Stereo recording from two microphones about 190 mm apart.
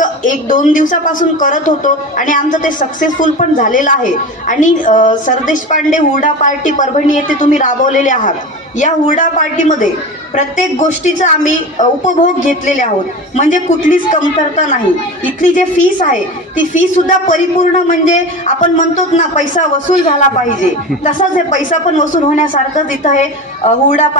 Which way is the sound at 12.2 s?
40° left (ahead or behind).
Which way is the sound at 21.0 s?
40° left (ahead or behind).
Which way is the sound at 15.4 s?
40° left (ahead or behind).